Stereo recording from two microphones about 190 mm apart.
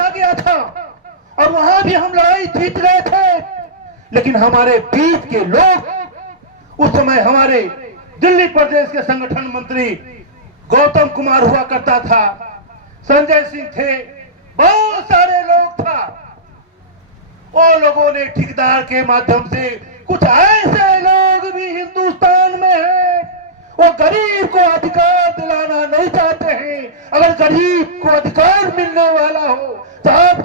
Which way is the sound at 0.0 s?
40° right (ahead or behind).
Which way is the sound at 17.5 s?
40° right (ahead or behind).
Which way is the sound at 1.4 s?
40° right (ahead or behind).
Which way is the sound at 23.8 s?
45° right (ahead or behind).